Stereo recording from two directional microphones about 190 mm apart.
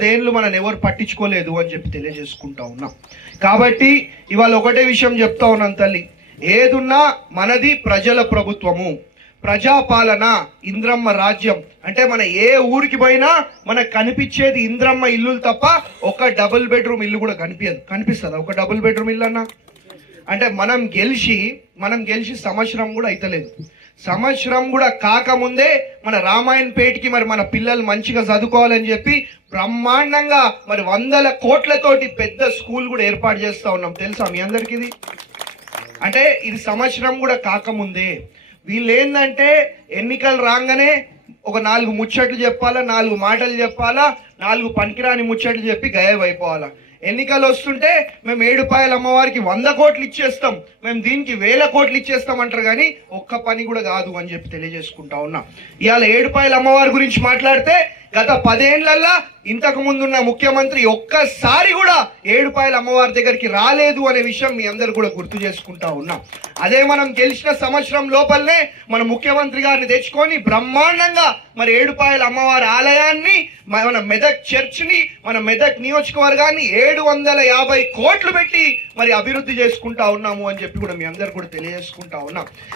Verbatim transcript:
పదేళ్ళు మనల్ని ఎవరు పట్టించుకోలేదు అని చెప్పి తెలియజేసుకుంటా ఉన్నాం. కాబట్టి ఇవాళ ఒకటే విషయం చెప్తా ఉన్నాను తల్లి, ఏదున్నా మనది ప్రజల ప్రభుత్వము, ప్రజాపాలన, ఇంద్రమ్మ రాజ్యం. అంటే మన ఏ ఊరికి పోయినా మనకు కనిపించేది ఇంద్రమ్మ ఇల్లు తప్ప ఒక డబుల్ బెడ్రూమ్ ఇల్లు కూడా కనిపించదు. కనిపిస్తుందా ఒక డబుల్ బెడ్రూమ్ ఇల్లు అన్న? అంటే మనం గెలిచి మనం గెలిచి సంవత్సరం కూడా అయితలేదు. సంవత్సరం కూడా కాకముందే మన రామాయణపేటకి మరి మన పిల్లలు మంచిగా చదువుకోవాలని చెప్పి బ్రహ్మాండంగా మరి వందల కోట్లతోటి పెద్ద స్కూల్ కూడా ఏర్పాటు చేస్తూ ఉన్నాం. తెలుసా మీ అందరికీ ఇది? అంటే ఇది సంవత్సరం కూడా కాకముందే. వీళ్ళు ఏంటంటే ఎన్నికలు రాగానే ఒక నాలుగు ముచ్చట్లు చెప్పాలా, నాలుగు మాటలు చెప్పాలా, నాలుగు పనికిరాని ముచ్చట్లు చెప్పి గాయబ్ అయిపోవాలా. ఎన్నికలు వస్తుంటే మేము ఏడుపాయల అమ్మవారికి వంద కోట్లు ఇచ్చేస్తాం, మేము దీనికి వేల కోట్లు ఇచ్చేస్తాం అంటారు, కానీ ఒక్క పని కూడా కాదు అని చెప్పి తెలియజేసుకుంటా ఉన్నా. ఇవాళ ఏడుపాయల అమ్మవారి గురించి మాట్లాడితే గత పదేళ్లల్లా ఇంతకు ముందున్న ముఖ్యమంత్రి ఒక్కసారి కూడా ఏడుపాయల అమ్మవారి దగ్గరికి రాలేదు అనే విషయం మీ అందరు కూడా గుర్తు చేసుకుంటా ఉన్నాం. అదే మనం గెలిచిన సంవత్సరం లోపలనే మన ముఖ్యమంత్రి గారిని తెచ్చుకొని బ్రహ్మాండంగా మరి ఏడుపాయల అమ్మవారి ఆలయాన్ని, మన మెదక్ చర్చ్ని, మన మెదక్ నియోజకవర్గాన్ని ఏడు వందల యాభై కోట్లు పెట్టి మరి అభివృద్ధి చేసుకుంటా ఉన్నాము అని చెప్పి కూడా మీ అందరు కూడా తెలియజేసుకుంటా ఉన్నాం.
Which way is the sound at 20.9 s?
15° right (ahead or behind).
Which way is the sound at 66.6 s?
15° right (ahead or behind).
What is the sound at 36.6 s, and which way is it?
A man's voice, 20° right (ahead or behind).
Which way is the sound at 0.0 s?
15° right (ahead or behind).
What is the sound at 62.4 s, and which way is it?
A man's voice, 15° right (ahead or behind).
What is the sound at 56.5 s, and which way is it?
A man's voice, 15° right (ahead or behind).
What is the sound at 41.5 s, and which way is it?
A man's voice, 15° right (ahead or behind).